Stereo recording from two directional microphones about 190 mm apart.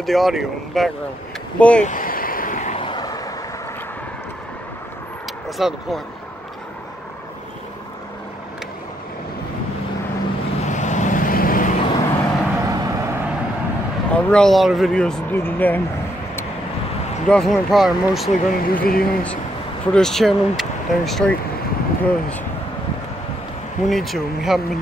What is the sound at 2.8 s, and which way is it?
Vehicle, 25° left (ahead or behind).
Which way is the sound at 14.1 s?
5° left (ahead or behind).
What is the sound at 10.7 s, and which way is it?
Vehicle, 40° left (ahead or behind).